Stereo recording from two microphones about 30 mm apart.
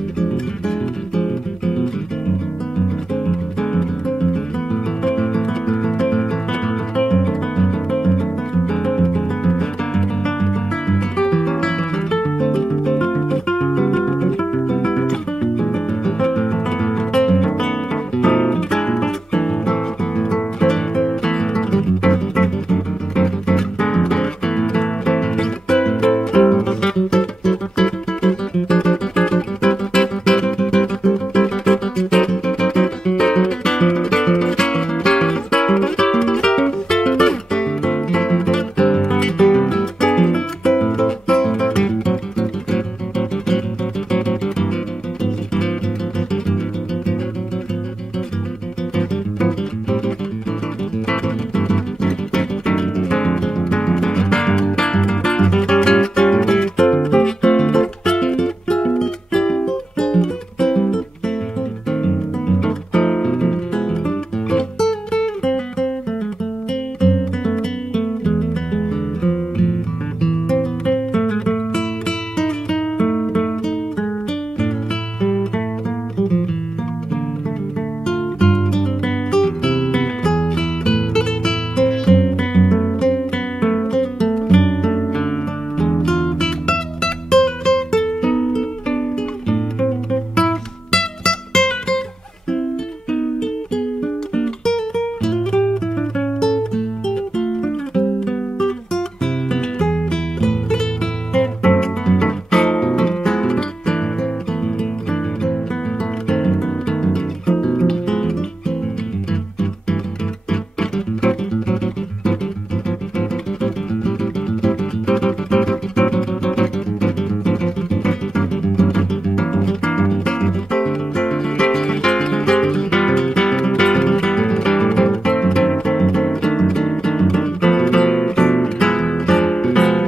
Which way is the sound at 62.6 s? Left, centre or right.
Left.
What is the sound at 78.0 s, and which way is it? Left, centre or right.
Music, left.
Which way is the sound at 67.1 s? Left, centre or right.
Left.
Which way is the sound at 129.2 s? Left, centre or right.
Centre.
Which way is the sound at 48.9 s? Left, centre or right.
Left.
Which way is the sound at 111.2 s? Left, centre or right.
Left.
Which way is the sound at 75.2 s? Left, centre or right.
Left.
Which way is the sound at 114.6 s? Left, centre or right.
Left.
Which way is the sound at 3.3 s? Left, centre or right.
Left.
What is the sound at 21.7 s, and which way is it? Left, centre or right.
Music, left.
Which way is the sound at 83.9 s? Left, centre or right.
Centre.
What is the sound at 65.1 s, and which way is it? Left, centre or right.
Music, left.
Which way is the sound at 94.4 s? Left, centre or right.
Centre.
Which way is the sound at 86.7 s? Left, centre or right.
Centre.